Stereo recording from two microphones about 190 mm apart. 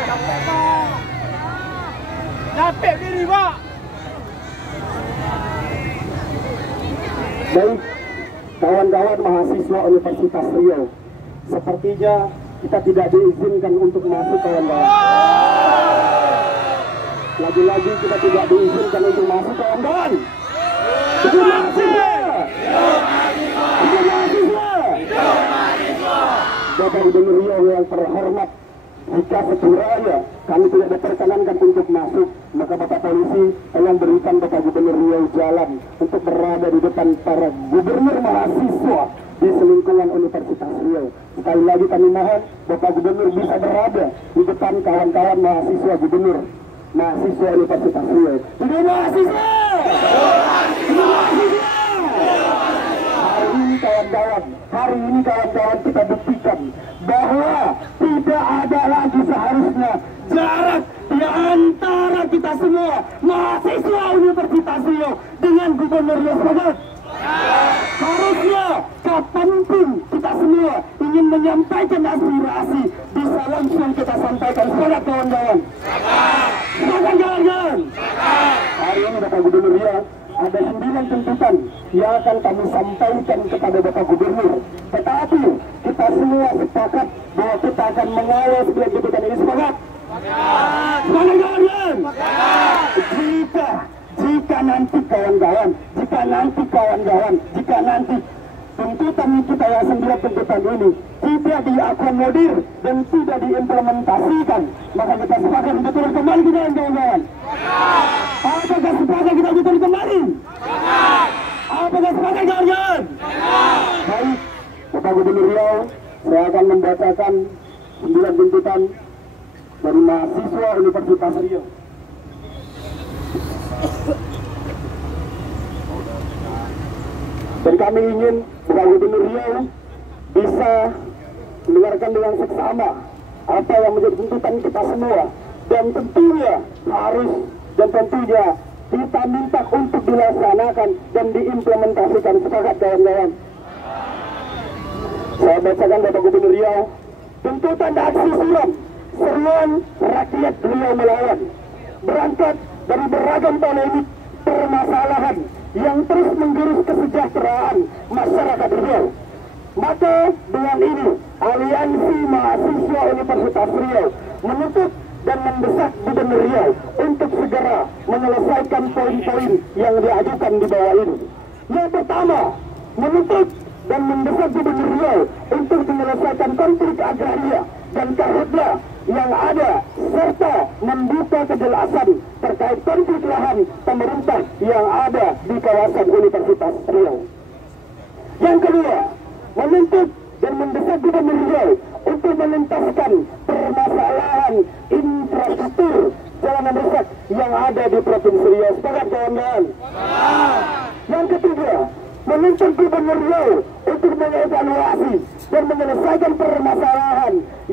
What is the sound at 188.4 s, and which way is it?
Owl, 5° right (ahead or behind).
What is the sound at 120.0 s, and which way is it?
A man's voice, 15° right (ahead or behind).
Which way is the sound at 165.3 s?
Centre (ahead or behind).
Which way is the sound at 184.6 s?
5° right (ahead or behind).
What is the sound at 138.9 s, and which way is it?
Speech, 5° right (ahead or behind).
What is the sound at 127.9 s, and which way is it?
Speech, 5° right (ahead or behind).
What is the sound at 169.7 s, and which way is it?
Speech, 5° right (ahead or behind).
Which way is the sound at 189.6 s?
5° right (ahead or behind).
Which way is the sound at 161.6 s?
5° right (ahead or behind).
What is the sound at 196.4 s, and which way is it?
Owl, 5° right (ahead or behind).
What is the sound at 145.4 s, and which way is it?
Speech, 5° right (ahead or behind).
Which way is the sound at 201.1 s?
5° right (ahead or behind).